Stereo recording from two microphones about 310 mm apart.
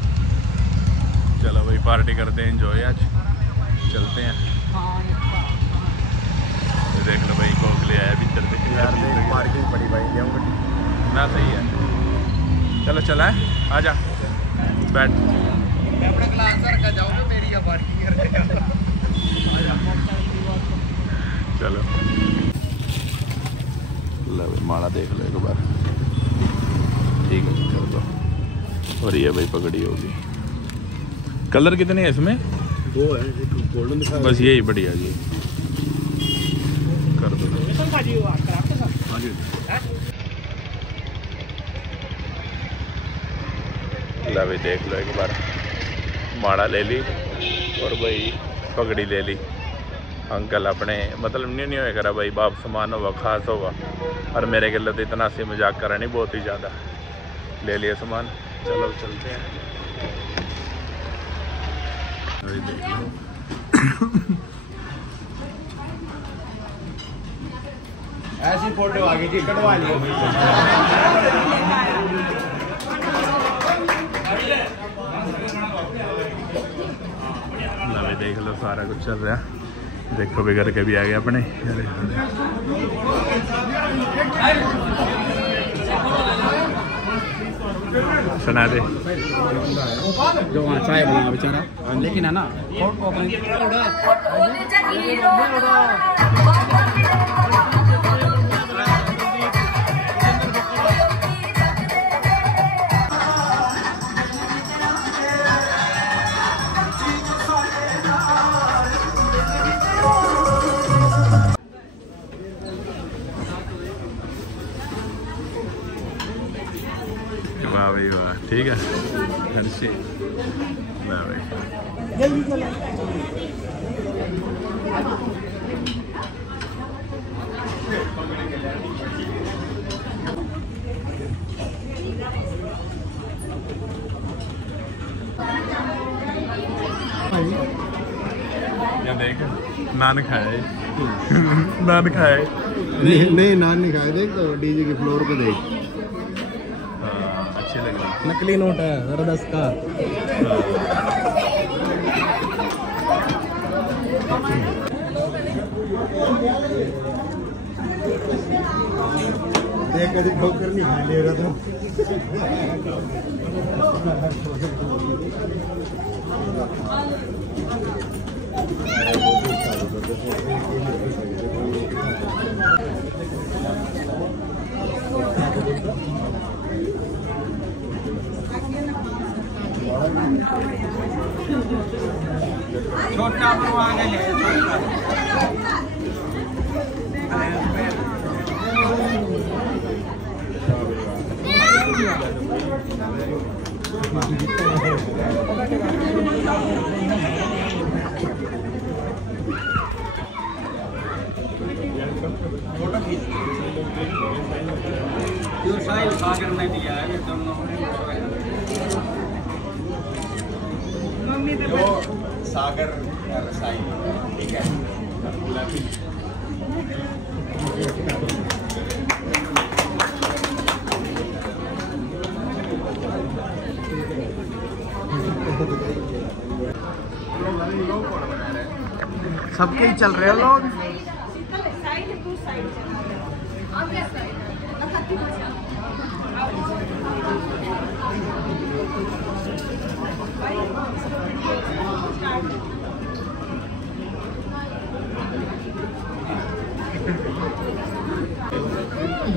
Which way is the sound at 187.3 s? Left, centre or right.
Centre.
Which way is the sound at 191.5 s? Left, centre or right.
Centre.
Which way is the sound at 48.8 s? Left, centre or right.
Centre.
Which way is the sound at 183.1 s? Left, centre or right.
Centre.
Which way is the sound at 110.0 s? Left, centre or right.
Centre.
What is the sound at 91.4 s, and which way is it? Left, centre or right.
Speech, right.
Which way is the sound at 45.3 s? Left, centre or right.
Centre.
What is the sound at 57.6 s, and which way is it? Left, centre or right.
Speech, centre.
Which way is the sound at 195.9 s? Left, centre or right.
Centre.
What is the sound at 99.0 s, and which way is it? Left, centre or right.
Music, right.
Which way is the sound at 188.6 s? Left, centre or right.
Centre.